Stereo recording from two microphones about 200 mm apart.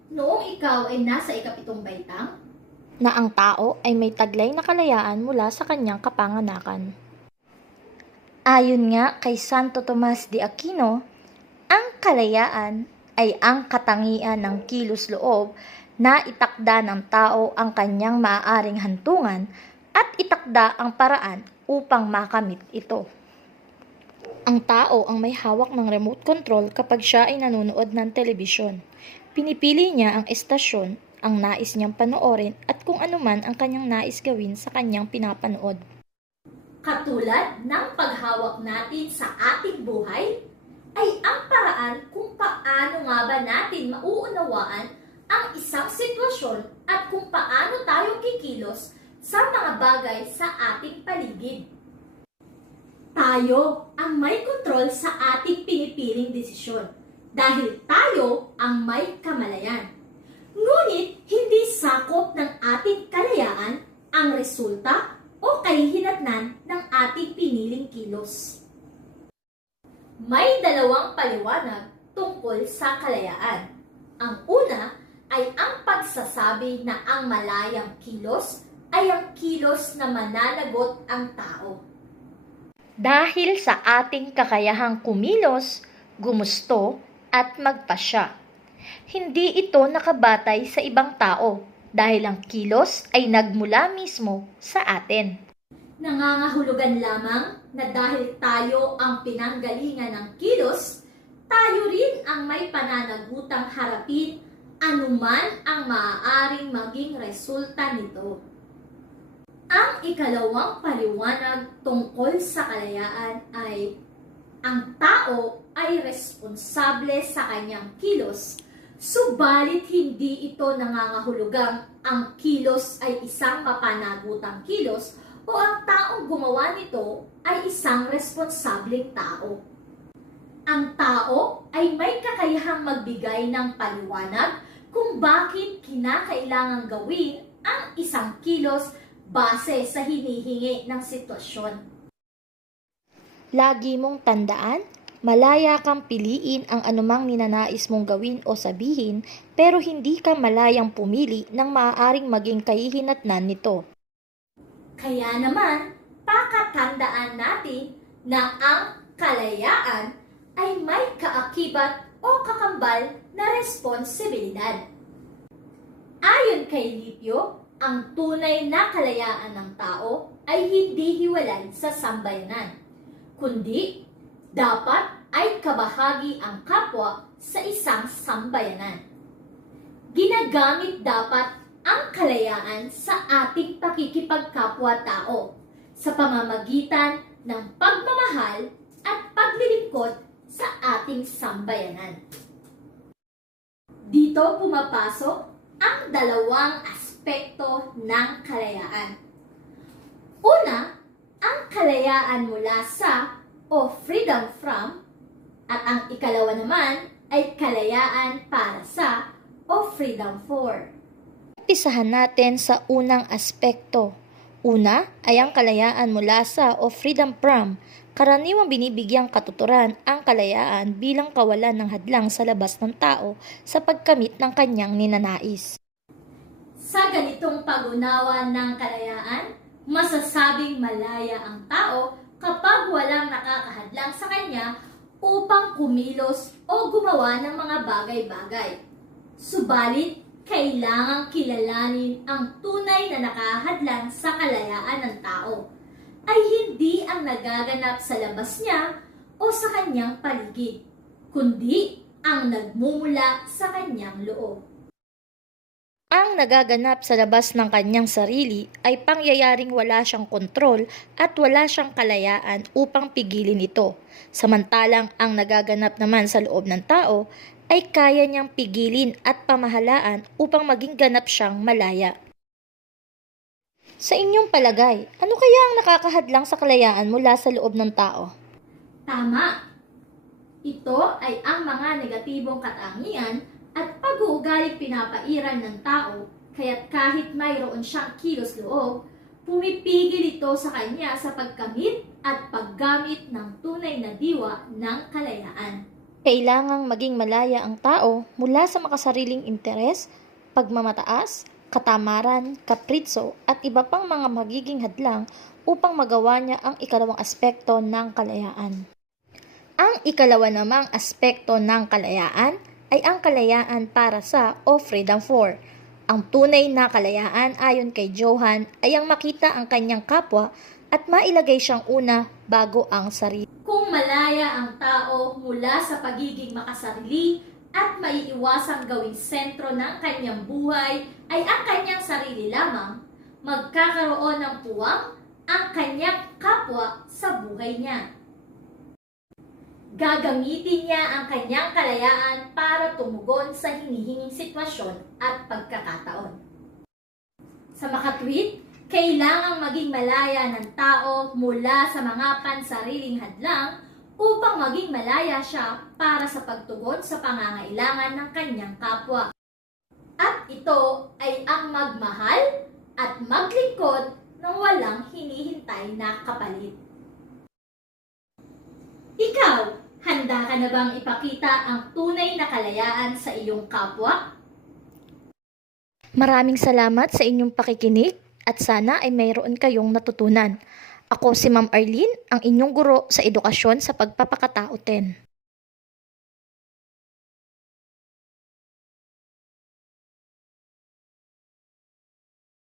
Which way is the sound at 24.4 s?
45° right (ahead or behind).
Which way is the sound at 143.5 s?
35° right (ahead or behind).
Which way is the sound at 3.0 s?
35° right (ahead or behind).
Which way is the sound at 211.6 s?
45° right (ahead or behind).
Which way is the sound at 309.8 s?
45° right (ahead or behind).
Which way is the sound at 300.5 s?
35° right (ahead or behind).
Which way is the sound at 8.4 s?
15° right (ahead or behind).